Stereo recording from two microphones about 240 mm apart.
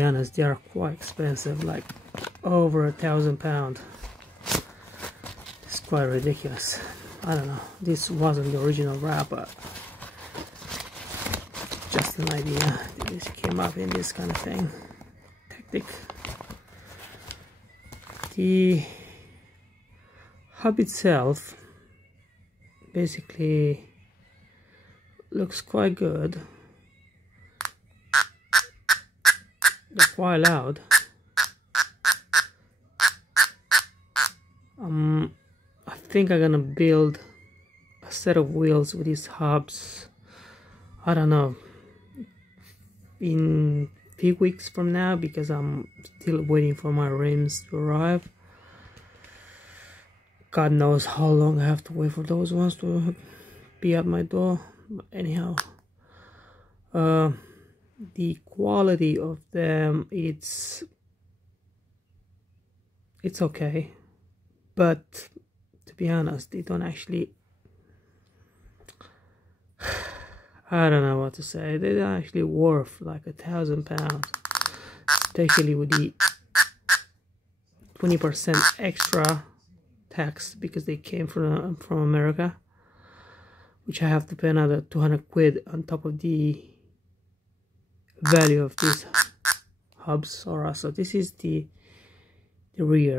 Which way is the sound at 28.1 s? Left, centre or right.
Centre.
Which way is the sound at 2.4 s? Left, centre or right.
Centre.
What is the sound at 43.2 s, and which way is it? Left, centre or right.
Speech, centre.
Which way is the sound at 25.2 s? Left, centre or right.
Centre.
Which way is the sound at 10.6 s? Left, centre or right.
Centre.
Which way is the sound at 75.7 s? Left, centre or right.
Centre.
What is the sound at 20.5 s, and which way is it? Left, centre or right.
Speech, centre.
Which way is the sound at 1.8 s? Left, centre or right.
Centre.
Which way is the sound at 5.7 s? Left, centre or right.
Centre.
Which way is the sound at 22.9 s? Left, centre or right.
Centre.